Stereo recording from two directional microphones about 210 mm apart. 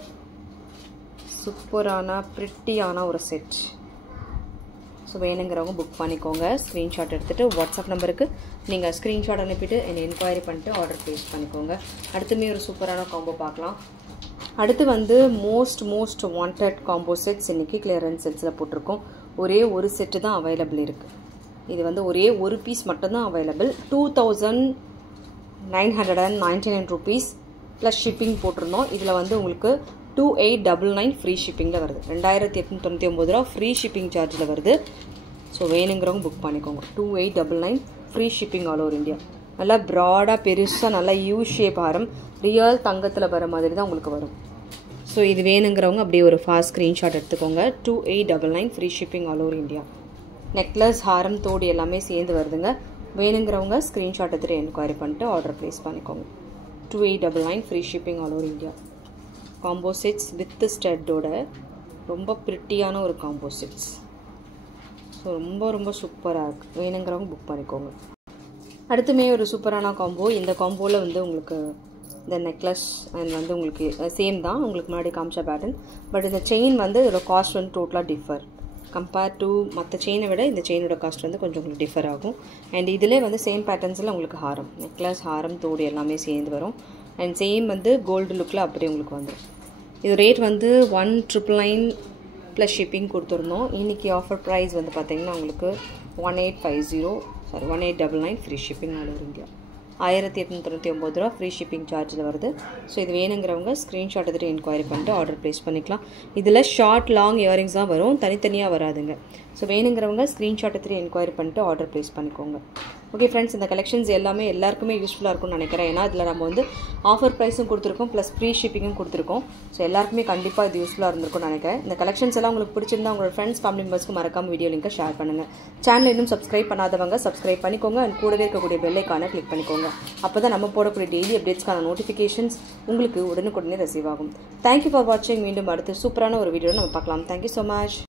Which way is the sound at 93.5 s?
15° right (ahead or behind).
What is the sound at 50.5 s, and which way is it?
A woman's voice, 15° right (ahead or behind).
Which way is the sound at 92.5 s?
40° right (ahead or behind).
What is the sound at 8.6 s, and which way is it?
Speech, 5° right (ahead or behind).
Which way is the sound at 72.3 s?
10° right (ahead or behind).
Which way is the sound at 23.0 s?
20° right (ahead or behind).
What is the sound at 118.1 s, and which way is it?
A woman's voice, 10° right (ahead or behind).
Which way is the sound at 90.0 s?
30° right (ahead or behind).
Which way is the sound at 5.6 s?
Centre (ahead or behind).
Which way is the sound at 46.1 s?
35° right (ahead or behind).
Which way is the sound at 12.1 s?
35° left (ahead or behind).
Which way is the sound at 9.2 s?
20° left (ahead or behind).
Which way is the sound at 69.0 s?
15° right (ahead or behind).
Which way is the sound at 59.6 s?
25° right (ahead or behind).